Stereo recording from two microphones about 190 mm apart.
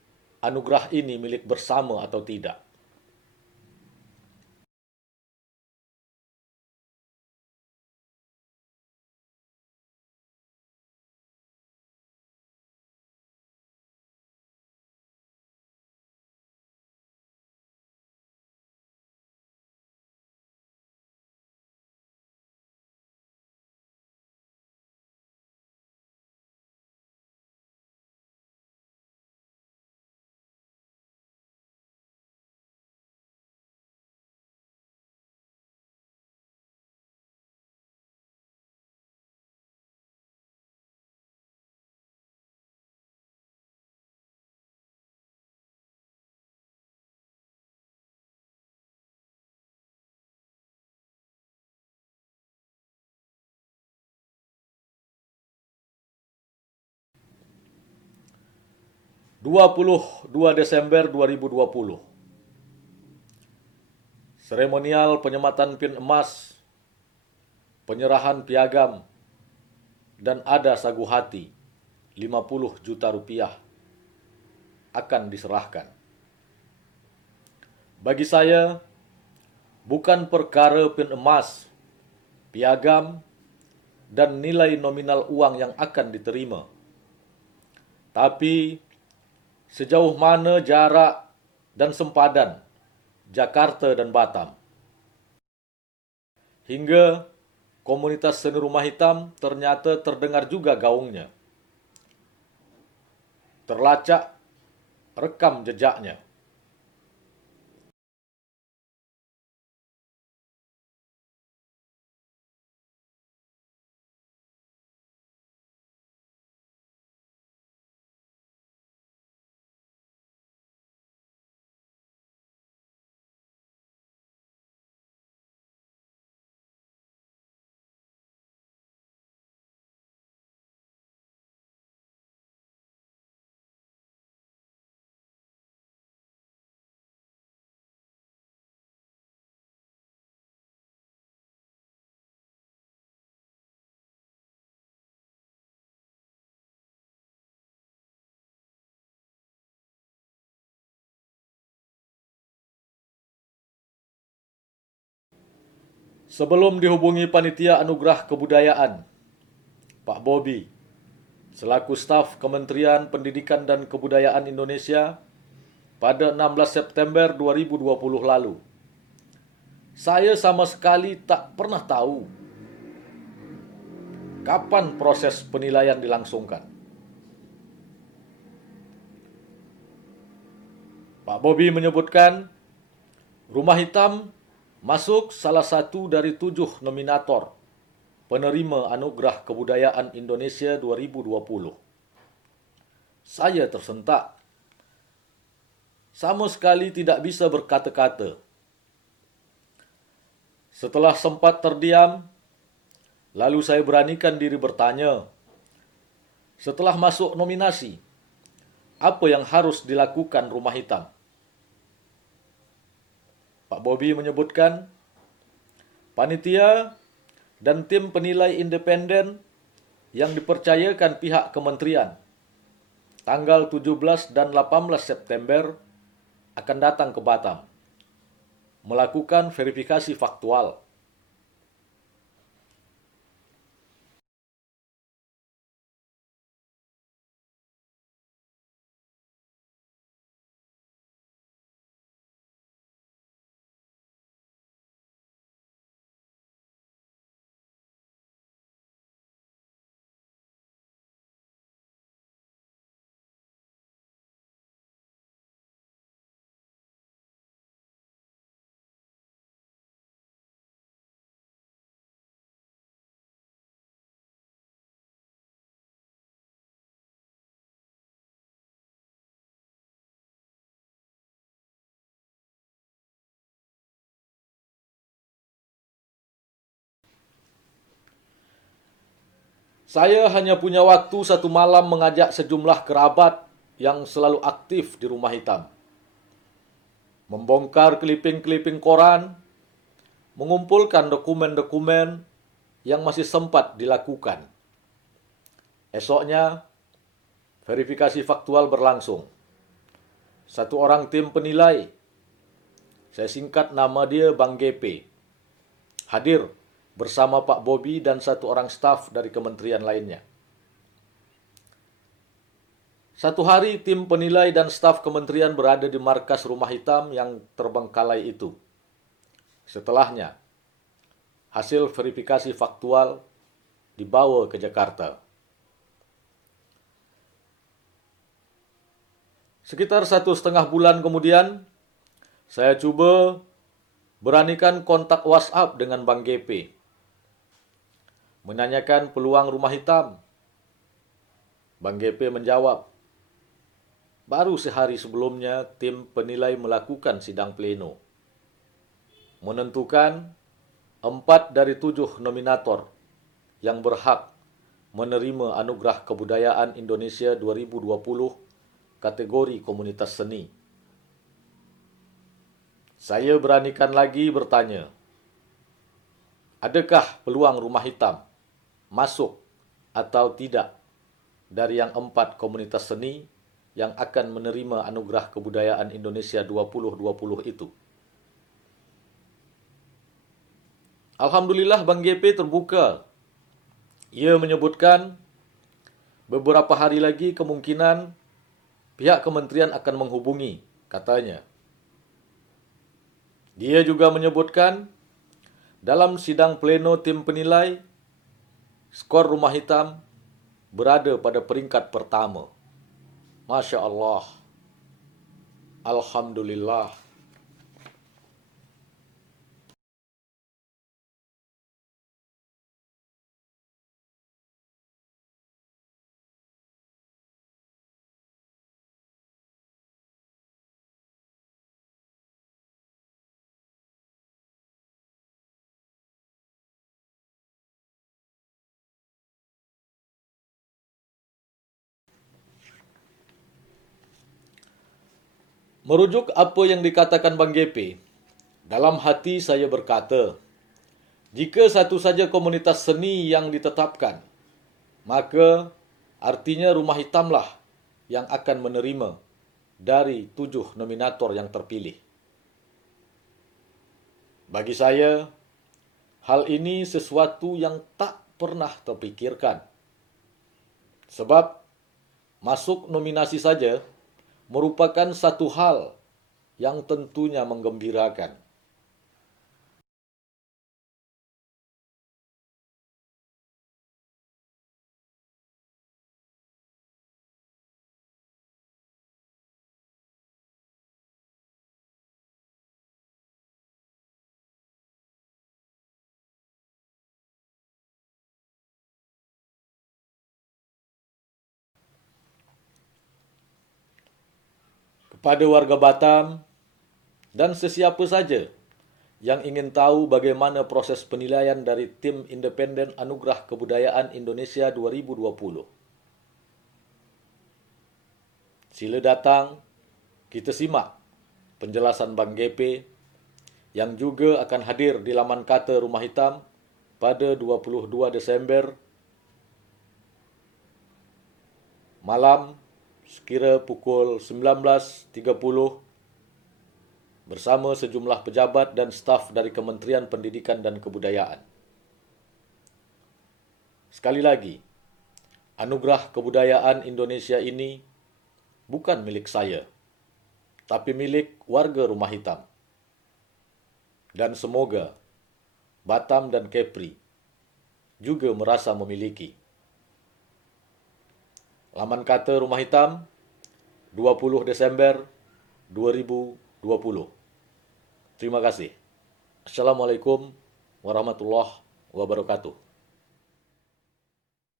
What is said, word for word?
anugerah ini milik bersama atau tidak. dua puluh dua Desember dua ribu dua puluh. Seremonial penyematan pin emas, penyerahan piagam, dan ada sagu hati lima puluh juta rupiah akan diserahkan. Bagi saya, bukan perkara pin emas, piagam, dan nilai nominal uang yang akan diterima, tapi sejauh mana jarak dan sempadan Jakarta dan Batam, hingga komunitas seni rumah hitam ternyata terdengar juga gaungnya. Terlacak rekam jejaknya. Sebelum dihubungi Panitia Anugerah Kebudayaan, Pak Bobi, selaku staf Kementerian Pendidikan dan Kebudayaan Indonesia pada enam belas September dua ribu dua puluh lalu, saya sama sekali tak pernah tahu kapan proses penilaian dilangsungkan. Pak Bobi menyebutkan, Rumah Hitam masuk salah satu dari tujuh nominator penerima Anugerah Kebudayaan Indonesia dua ribu dua puluh. Saya tersentak. Sama sekali tidak bisa berkata-kata. Setelah sempat terdiam, lalu saya beranikan diri bertanya, setelah masuk nominasi, apa yang harus dilakukan Rumah Hitam? Pak Bobi menyebutkan, panitia dan tim penilai independen yang dipercayakan pihak kementerian tanggal tujuh belas dan delapan belas September akan datang ke Batam, melakukan verifikasi faktual. Saya hanya punya waktu satu malam mengajak sejumlah kerabat yang selalu aktif di Rumah Hitam, membongkar clipping-clipping koran, mengumpulkan dokumen-dokumen yang masih sempat dilakukan. Esoknya, Verifikasi faktual berlangsung. Satu orang tim penilai, saya singkat nama dia Bang G P, hadir bersama Pak Bobby dan satu orang staf dari kementerian lainnya. Satu hari tim penilai dan staf kementerian berada di markas Rumah Hitam yang terbengkalai itu. Setelahnya, hasil verifikasi faktual dibawa ke Jakarta. Sekitar satu setengah bulan kemudian, saya coba beranikan kontak WhatsApp dengan Bang G P. Menanyakan peluang Rumah Hitam. Bang G P menjawab, baru sehari sebelumnya tim penilai melakukan sidang pleno. Menentukan empat dari tujuh nominator yang berhak menerima Anugerah Kebudayaan Indonesia dua ribu dua puluh kategori komunitas seni. Saya beranikan lagi bertanya, adakah peluang Rumah Hitam masuk atau tidak dari yang empat komunitas seni yang akan menerima Anugerah Kebudayaan Indonesia dua ribu dua puluh itu? Alhamdulillah Bang G P terbuka. Ia menyebutkan beberapa hari lagi kemungkinan pihak kementerian akan menghubungi, katanya. Dia juga menyebutkan dalam sidang pleno tim penilai, skor Rumah Hitam berada pada peringkat pertama. Masya Allah. Alhamdulillah. Merujuk apa yang dikatakan Bang G P, dalam hati saya berkata, jika satu saja komunitas seni yang ditetapkan, maka artinya Rumah Hitamlah yang akan menerima dari tujuh nominator yang terpilih. Bagi saya, hal ini sesuatu yang tak pernah terpikirkan. Sebab masuk nominasi saja merupakan satu hal yang tentunya menggembirakan. Kepada warga Batam dan sesiapa saja yang ingin tahu bagaimana proses penilaian dari tim independen Anugerah Kebudayaan Indonesia dua ribu dua puluh. Sila datang, kita simak penjelasan Bang G P yang juga akan hadir di laman kata Rumah Hitam pada dua puluh dua Desember malam sekira pukul sembilan belas tiga puluh bersama sejumlah pejabat dan staf dari Kementerian Pendidikan dan Kebudayaan. Sekali lagi, Anugerah Kebudayaan Indonesia ini bukan milik saya, tapi milik warga Rumah Hitam. Dan semoga Batam dan Kepri juga merasa memiliki. Laman kata Rumah Hitam, dua puluh Desember dua ribu dua puluh. Terima kasih. Assalamualaikum warahmatullahi wabarakatuh.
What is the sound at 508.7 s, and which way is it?
A man's voice, 35° right (ahead or behind).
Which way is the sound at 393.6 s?
40° right (ahead or behind).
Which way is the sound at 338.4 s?
35° right (ahead or behind).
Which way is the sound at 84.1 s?
40° right (ahead or behind).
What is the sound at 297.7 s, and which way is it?
Speech, 35° right (ahead or behind).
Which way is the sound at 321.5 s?
35° right (ahead or behind).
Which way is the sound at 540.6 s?
35° right (ahead or behind).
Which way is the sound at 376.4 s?
40° right (ahead or behind).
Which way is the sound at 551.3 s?
40° right (ahead or behind).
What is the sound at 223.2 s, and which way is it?
Speech, 45° right (ahead or behind).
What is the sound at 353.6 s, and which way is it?
Speech, 40° right (ahead or behind).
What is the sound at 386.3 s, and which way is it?
A man's voice, 40° right (ahead or behind).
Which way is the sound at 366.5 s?
35° right (ahead or behind).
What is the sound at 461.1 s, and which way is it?
Speech, 35° right (ahead or behind).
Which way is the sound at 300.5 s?
35° right (ahead or behind).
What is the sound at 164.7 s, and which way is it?
Speech, 40° right (ahead or behind).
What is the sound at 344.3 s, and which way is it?
Speech, 40° right (ahead or behind).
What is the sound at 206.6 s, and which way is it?
Speech, 40° right (ahead or behind).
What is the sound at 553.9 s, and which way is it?
A man's voice, 40° right (ahead or behind).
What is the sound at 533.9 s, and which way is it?
Speech, 40° right (ahead or behind).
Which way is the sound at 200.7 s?
45° right (ahead or behind).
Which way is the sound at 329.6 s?
40° right (ahead or behind).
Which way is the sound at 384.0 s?
40° right (ahead or behind).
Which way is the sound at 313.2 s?
35° right (ahead or behind).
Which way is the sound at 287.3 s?
35° right (ahead or behind).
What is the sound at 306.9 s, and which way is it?
A man's voice, 35° right (ahead or behind).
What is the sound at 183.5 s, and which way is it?
Speech, 40° right (ahead or behind).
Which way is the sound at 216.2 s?
40° right (ahead or behind).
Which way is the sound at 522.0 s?
40° right (ahead or behind).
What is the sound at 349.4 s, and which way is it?
Speech, 40° right (ahead or behind).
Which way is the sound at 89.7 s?
40° right (ahead or behind).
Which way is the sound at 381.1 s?
35° right (ahead or behind).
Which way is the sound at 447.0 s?
35° right (ahead or behind).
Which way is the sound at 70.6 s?
40° right (ahead or behind).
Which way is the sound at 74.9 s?
40° right (ahead or behind).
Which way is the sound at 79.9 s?
40° right (ahead or behind).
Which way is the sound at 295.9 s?
35° right (ahead or behind).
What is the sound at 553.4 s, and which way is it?
Clicking, 40° right (ahead or behind).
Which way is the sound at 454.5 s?
35° right (ahead or behind).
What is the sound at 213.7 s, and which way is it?
Speech, 40° right (ahead or behind).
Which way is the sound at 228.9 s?
40° right (ahead or behind).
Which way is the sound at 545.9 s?
40° right (ahead or behind).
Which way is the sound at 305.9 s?
35° right (ahead or behind).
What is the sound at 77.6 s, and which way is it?
Speech, 40° right (ahead or behind).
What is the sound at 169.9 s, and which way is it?
Speech, 40° right (ahead or behind).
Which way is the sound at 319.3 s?
35° right (ahead or behind).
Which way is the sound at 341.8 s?
40° right (ahead or behind).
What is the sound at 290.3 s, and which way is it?
Speech, 35° right (ahead or behind).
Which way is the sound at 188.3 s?
40° right (ahead or behind).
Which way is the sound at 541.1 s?
35° right (ahead or behind).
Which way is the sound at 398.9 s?
40° right (ahead or behind).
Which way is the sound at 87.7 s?
40° right (ahead or behind).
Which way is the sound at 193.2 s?
40° right (ahead or behind).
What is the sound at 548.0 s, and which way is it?
A man's voice, 35° right (ahead or behind).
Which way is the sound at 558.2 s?
35° right (ahead or behind).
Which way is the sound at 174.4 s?
40° right (ahead or behind).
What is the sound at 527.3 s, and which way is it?
Speech, 35° right (ahead or behind).